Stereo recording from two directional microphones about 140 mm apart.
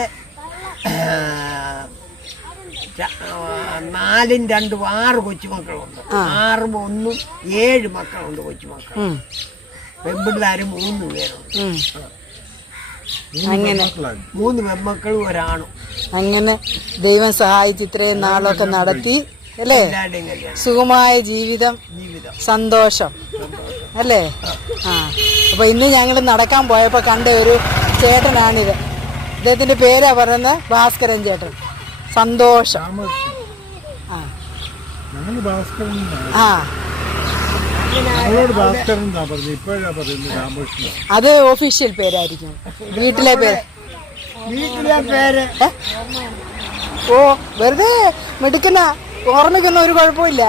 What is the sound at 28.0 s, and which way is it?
Speech, 35° right (ahead or behind).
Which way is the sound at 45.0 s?
Centre (ahead or behind).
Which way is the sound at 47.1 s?
25° right (ahead or behind).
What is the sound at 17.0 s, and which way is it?
Speech, 30° right (ahead or behind).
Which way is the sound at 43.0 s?
35° right (ahead or behind).